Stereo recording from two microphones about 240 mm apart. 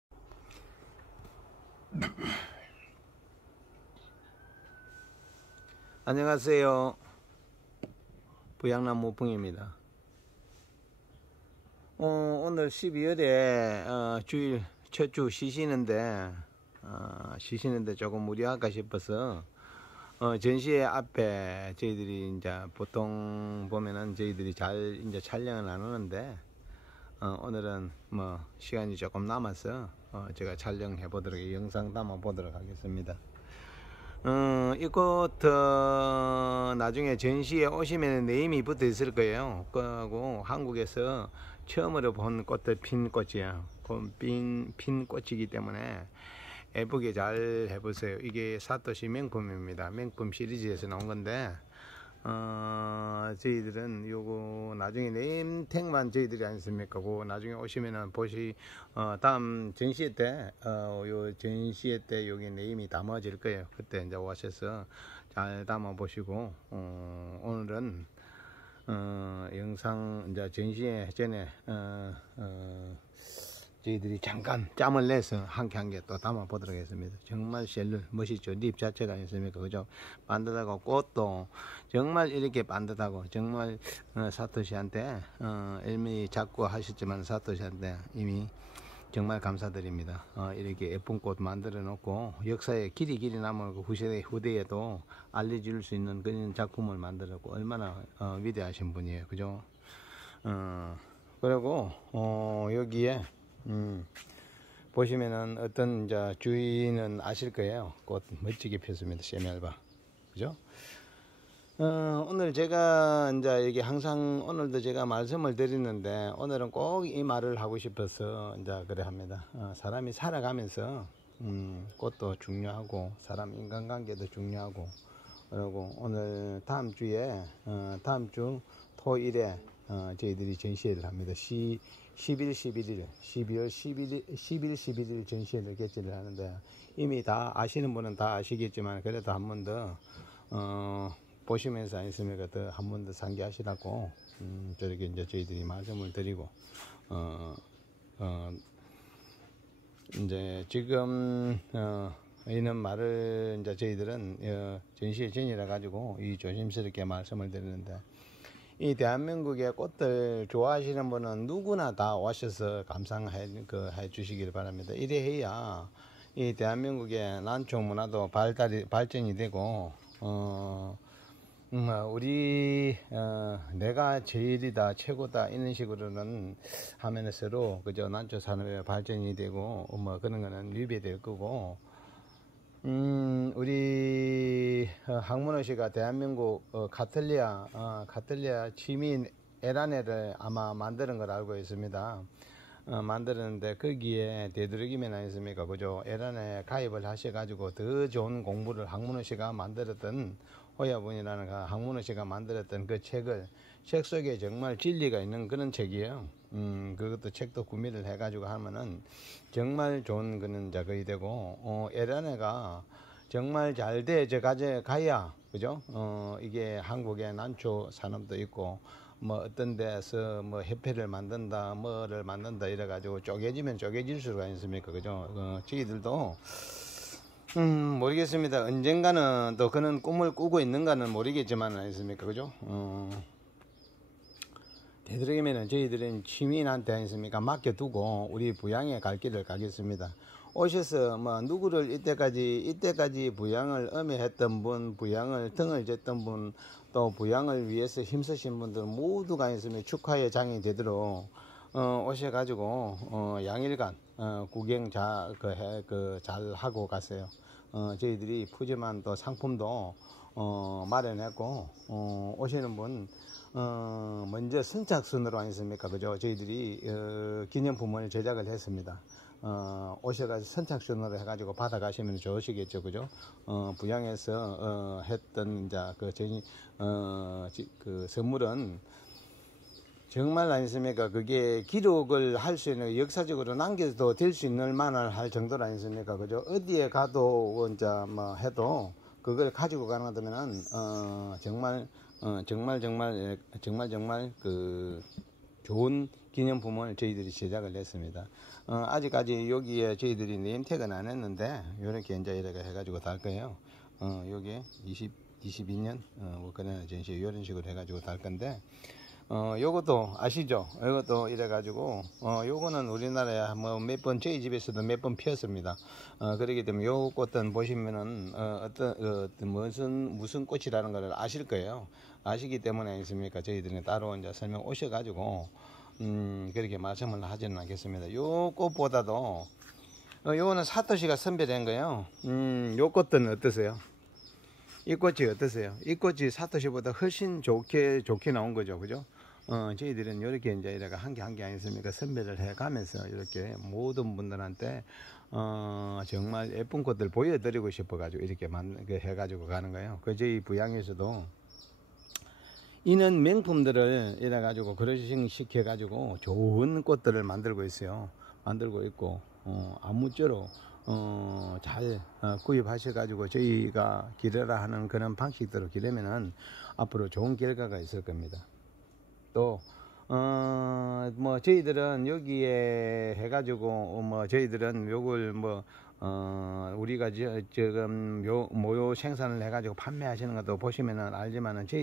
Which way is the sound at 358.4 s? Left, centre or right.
Right.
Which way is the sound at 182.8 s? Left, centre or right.
Centre.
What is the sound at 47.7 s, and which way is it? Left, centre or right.
Speech, centre.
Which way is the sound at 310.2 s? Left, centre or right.
Centre.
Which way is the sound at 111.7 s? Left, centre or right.
Centre.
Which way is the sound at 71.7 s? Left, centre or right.
Centre.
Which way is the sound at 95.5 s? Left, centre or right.
Centre.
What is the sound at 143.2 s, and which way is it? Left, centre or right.
Speech, centre.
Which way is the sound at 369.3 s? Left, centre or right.
Centre.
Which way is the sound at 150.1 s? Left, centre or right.
Centre.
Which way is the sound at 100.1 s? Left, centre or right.
Centre.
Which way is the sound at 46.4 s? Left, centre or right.
Centre.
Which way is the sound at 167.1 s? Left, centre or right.
Centre.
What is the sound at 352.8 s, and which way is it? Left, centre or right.
Speech, right.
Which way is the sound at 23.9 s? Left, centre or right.
Centre.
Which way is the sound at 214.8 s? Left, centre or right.
Centre.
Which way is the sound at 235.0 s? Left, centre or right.
Centre.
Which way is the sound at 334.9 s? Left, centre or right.
Centre.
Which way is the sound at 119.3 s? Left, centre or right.
Centre.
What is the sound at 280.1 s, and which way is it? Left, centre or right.
Speech, centre.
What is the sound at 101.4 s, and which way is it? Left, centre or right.
Speech, centre.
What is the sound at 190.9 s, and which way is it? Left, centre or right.
Speech, centre.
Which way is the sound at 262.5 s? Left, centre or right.
Centre.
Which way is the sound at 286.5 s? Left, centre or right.
Centre.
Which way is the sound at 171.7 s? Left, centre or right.
Centre.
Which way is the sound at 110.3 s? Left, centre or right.
Centre.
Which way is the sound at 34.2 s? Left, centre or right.
Centre.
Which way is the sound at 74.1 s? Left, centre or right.
Centre.